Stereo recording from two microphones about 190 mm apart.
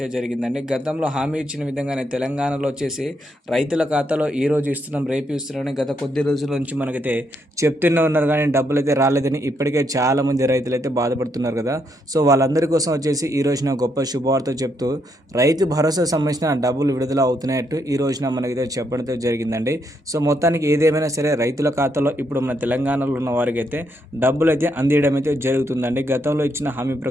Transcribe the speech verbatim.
జరిగిందండి. గతంలో హామీ ఇచ్చిన విధంగానే తెలంగాణలో వచ్చేసి రైతుల ఖాతాలో ఈ రోజు ఇస్తున్నాం, రేపు ఇస్తున్నామని గత కొద్ది రోజుల నుంచి మనకైతే చెప్తూనే ఉన్నారు, కానీ డబ్బులు అయితే రాలేదని ఇప్పటికే చాలా మంది రైతులు అయితే బాధపడుతున్నారు కదా. సో వాళ్ళందరి కోసం వచ్చేసి ఈ రోజున గొప్ప శుభవార్త చెప్తూ రైతు భరోసా సంబంధించిన డబ్బులు విడుదల అవుతున్నాయట్టు ఈ రోజున మనకైతే చెప్పడంతో జరిగిందండి. సో మొత్తానికి ఏదేమైనా సరే రైతుల ఖాతాలో ఇప్పుడు మన తెలంగాణలో ఉన్న వారికి అయితే డబ్బులు అయితే అందియడం అయితే జరుగుతుందండి. గతంలో ఇచ్చిన హామీ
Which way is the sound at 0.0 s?
Centre (ahead or behind).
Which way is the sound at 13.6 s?
20° right (ahead or behind).